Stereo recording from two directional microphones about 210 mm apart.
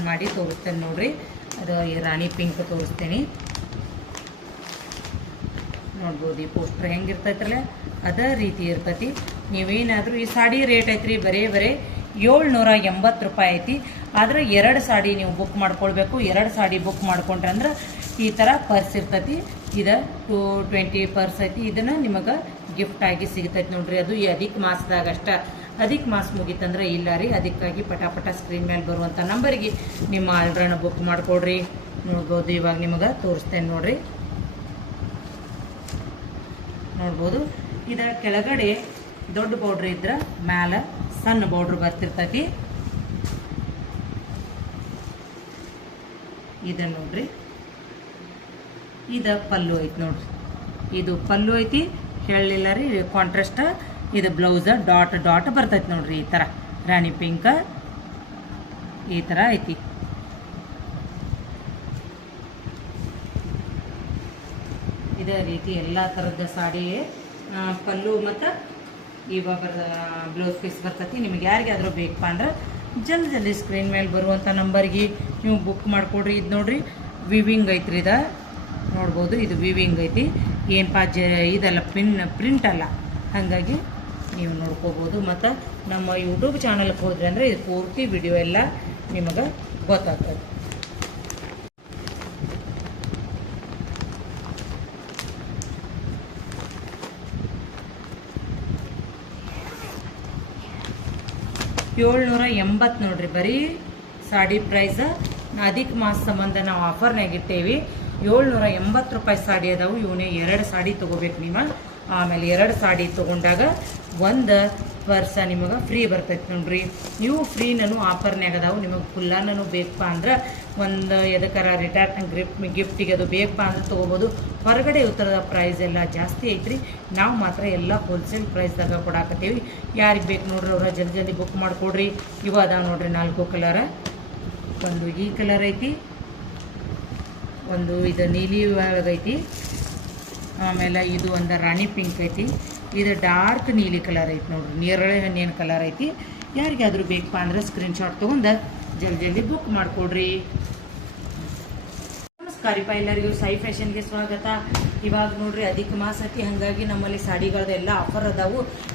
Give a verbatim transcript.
ಮಾಡಿ ತೋರಿಸ್ತೇನೆ ನೋಡ್ರಿ. ಅದು ಈ ರಾಣಿ ಪಿಂಕ್ ತೋರಿಸ್ತೀನಿ ನೋಡ್ಬೋದು. ಈ ಪೋಸ್ಟರ್ ಹೆಂಗಿರ್ತೈತ್ರಲ್ಲ ಅದೇ ರೀತಿ ಇರ್ತೈತಿ. ನೀವೇನಾದರೂ ಈ ಸಾಡಿ ರೇಟ್ ಐತ್ರಿ ಬರೇ ಬರೇ ಏಳ್ನೂರ ಎಂಬತ್ತು ರೂಪಾಯಿ ಐತಿ. ಆದ್ರೆ ಎರಡು ಸಾಡಿ ನೀವು ಬುಕ್ ಮಾಡ್ಕೊಳ್ಬೇಕು. ಎರಡು ಸಾಡಿ ಬುಕ್ ಮಾಡ್ಕೊಂಡ್ರೆ ಅಂದ್ರೆ ಈ ಥರ ಪರ್ಸ್ ಇರ್ತೈತಿ. ಇದು ಟೂ ಟ್ವೆಂಟಿ ಪರ್ಸ್ ಐತಿ. ಇದನ್ನ ನಿಮಗೆ ಗಿಫ್ಟ್ ಆಗಿ ಸಿಗ್ತೈತಿ ನೋಡ್ರಿ. ಅದು ಈ ಅಧಿಕ ಮಾಸದಾಗ ಅಷ್ಟ. ಅಧಿಕ ಮಾಸ ಮುಗಿತಂದ್ರೆ ಇಲ್ಲ ರೀ. ಅದಕ್ಕಾಗಿ ಪಟಾಪಟ ಸ್ಕ್ರೀನ್ ಮೇಲೆ ಬರುವಂಥ ನಂಬರಿಗೆ ನಿಮ್ಮ ಆರ್ಡ್ರನ್ನ ಬುಕ್ ಮಾಡ್ಕೊಡ್ರಿ. ನೋಡ್ಬೋದು ಇವಾಗ ನಿಮಗೆ ತೋರಿಸ್ತೇನೆ ನೋಡ್ರಿ. ನೋಡ್ಬೋದು ಇದರ ಕೆಳಗಡೆ ದೊಡ್ಡ ಬಾರ್ಡ್ರ್ ಇದ್ರೆ ಮ್ಯಾಲ ಸಣ್ಣ ಬಾರ್ಡ್ರ್ ಬರ್ತಿರ್ತೈತಿ. ಇದ ನೋಡ್ರಿ ಇದ ಪಲ್ಲು ಐತಿ ನೋಡ್ರಿ. ಇದು ಪಲ್ಲು ಐತಿ ಹೇಳಿಲ್ಲ ರೀ. ಕಾಂಟ್ರಾಸ್ಟ್ ಇದು ಬ್ಲೌಸ್ ಡಾಟ್ ಡಾಟ್ ಬರ್ತೈತಿ ನೋಡ್ರಿ. ಈ ತರ ರಾಣಿ ಪಿಂಕ್ ಈ ತರ ಐತಿ. ಇದೇ ರೀತಿ ಎಲ್ಲಾ ತರದ ಸಾಡಿ ಪಲ್ಲು ಮತ್ತು ಇವಾಗ ಬರ್ ಬ್ಲೌಸ್ ಪೀಸ್ ಬರ್ತೈತಿ. ನಿಮ್ಗೆ ಯಾರಿಗಾದ್ರೂ ಬೇಕಪ್ಪ ಅಂದ್ರೆ ಜಲ್ದಿ ಜಲ್ದಿ ಸ್ಕ್ರೀನ್ ಮೇಲೆ ಬರುವಂಥ ನಂಬರ್ಗೆ ನೀವು ಬುಕ್ ಮಾಡ್ಕೊಡ್ರಿ. ಇದು ನೋಡ್ರಿ ವಿವಿಂಗ್ ಐತ್ರಿ. ಇದು ನೋಡ್ಬೋದು ಇದು ವಿವಿಂಗ್ ಐತಿ. ಏನಪ್ಪ ಜ ಇದಲ್ಲ ಪಿನ್ ಪ್ರಿಂಟ್ ಅಲ್ಲ. ಹಾಗಾಗಿ ನೀವು ನೋಡ್ಕೋಬೋದು. ಮತ್ತು ನಮ್ಮ ಯೂಟ್ಯೂಬ್ ಚಾನಲ್ಗೆ ಹೋದ್ರಿ ಅಂದರೆ ಇದು ಪೂರ್ತಿ ವಿಡಿಯೋ ಎಲ್ಲ ನಿಮಗೆ ಗೊತ್ತಾಗ್ತದೆ. ಏಳ್ನೂರ ಎಂಬತ್ತು ನೋಡ್ರಿ ಬರೀ ಸಾಡಿ ಪ್ರೈಸ್. ಅಧಿಕ ಮಾಸ ಸಂಬಂಧ ನಾವು ಆಫರ್ನಾಗ ಇಟ್ಟೇವಿ. ಏಳ್ನೂರ ಎಂಬತ್ತು ರೂಪಾಯಿ ಸಾಡಿ ಅದಾವು. ಇವನೇ ಎರಡು ಸಾಡಿ ತೊಗೋಬೇಕು ನೀವು. ಆಮೇಲೆ ಎರಡು ಸಾಡಿ ತೊಗೊಂಡಾಗ ಒಂದು ಪರ್ಸ ನಿಮಗೆ ಫ್ರೀ ಬರ್ತೈತೆ ನೋಡ್ರಿ. ನೀವು ಫ್ರೀನೂ ಆಫರ್ನಾಗ ಅದಾವು. ನಿಮಗೆ ಫುಲ್ಲನೂ ಬೇಕಪ್ಪ ಅಂದ್ರೆ ಒಂದು ಎದಕ್ಕಾರ ರಿಟರ್ನ್ ಗಿಫ್ಟ್ ಗಿಫ್ಟಿಗೆ ಅದು ಬೇಕಪ್ಪ ಅಂದ್ರೆ ತೊಗೋಬೋದು. ಹೊರಗಡೆ ಉತ್ತರದ ಪ್ರೈಸ್ ಎಲ್ಲ ಜಾಸ್ತಿ ಐತ್ರಿ. ನಾವು ಮಾತ್ರ ಎಲ್ಲ ಹೋಲ್ಸೇಲ್ ಪ್ರೈಸ್ದಾಗ ಕೊಡಾಕತ್ತೀವಿ. ಯಾರಿಗೆ ಬೇಕು ನೋಡ್ರಿ ಅವ್ರ ಜಲ್ದಿ ಜಲ್ದಿ ಬುಕ್ ಮಾಡಿಕೊಡ್ರಿ. ಇವು ಅದಾವ ನೋಡ್ರಿ ನಾಲ್ಕು ಕಲರ. ಒಂದು ಈ ಕಲರ್ ಐತಿ, ಒಂದು ಇದು ನೀಲಿ ಒಳಗೈತಿ, ಆಮೇಲೆ ಇದು ಒಂದು ರಾಣಿ ಪಿಂಕ್ ಐತಿ, ಇದು ಡಾರ್ಕ್ ನೀಲಿ ಕಲರ್ ಐತಿ ನೋಡ್ರಿ. ನೇರಳೆ ಹಣ್ಣಿನ ಕಲರ್ ಐತಿ. ಯಾರಿಗಾದ್ರೂ ಬೇಕಪ್ಪ ಅಂದ್ರೆ ಸ್ಕ್ರೀನ್ಶಾಟ್ ತೊಗೊಂಡು ಜಲ್ದಿ ಜಲ್ದಿ ಬುಕ್ ಮಾಡಿಕೊಡ್ರಿ. ನಮಸ್ಕಾರ ರೀ ಎಲ್ಲರಿಗೂ ಸಾಯಿ ಫ್ಯಾಷನ್ಗೆ ಸ್ವಾಗತ. ಇವಾಗ ನೋಡ್ರಿ ಅಧಿಕ ಮಾಸ ಐತಿ. ಹಾಗಾಗಿ ನಮ್ಮಲ್ಲಿ ಸಾಡಿಗಳದೆಲ್ಲ ಆಫರ್ ಅದಾವು.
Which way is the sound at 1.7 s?
45° left (ahead or behind).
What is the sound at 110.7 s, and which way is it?
A woman's voice, 45° left (ahead or behind).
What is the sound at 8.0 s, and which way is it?
A woman's voice, 45° left (ahead or behind).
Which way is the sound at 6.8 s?
50° left (ahead or behind).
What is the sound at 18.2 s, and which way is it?
A woman's voice, 40° left (ahead or behind).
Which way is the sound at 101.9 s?
45° left (ahead or behind).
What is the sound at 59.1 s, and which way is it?
Speech, 55° left (ahead or behind).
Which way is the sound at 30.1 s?
50° left (ahead or behind).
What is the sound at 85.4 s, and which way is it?
Speech, 35° left (ahead or behind).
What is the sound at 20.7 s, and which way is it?
A woman's voice, 55° left (ahead or behind).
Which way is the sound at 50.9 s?
45° left (ahead or behind).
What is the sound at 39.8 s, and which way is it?
Speech, 45° left (ahead or behind).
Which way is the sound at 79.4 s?
50° left (ahead or behind).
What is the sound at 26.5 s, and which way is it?
Speech, 50° left (ahead or behind).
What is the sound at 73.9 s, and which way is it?
Speech, 45° left (ahead or behind).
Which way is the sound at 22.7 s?
55° left (ahead or behind).